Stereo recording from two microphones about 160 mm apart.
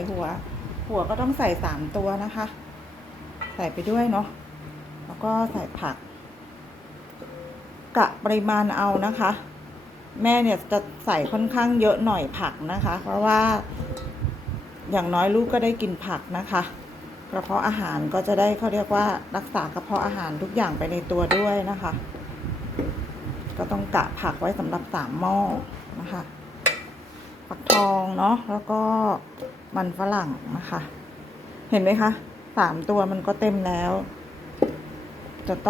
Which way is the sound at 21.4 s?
15° right (ahead or behind).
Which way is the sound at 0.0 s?
Centre (ahead or behind).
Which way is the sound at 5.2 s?
5° right (ahead or behind).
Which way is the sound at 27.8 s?
Centre (ahead or behind).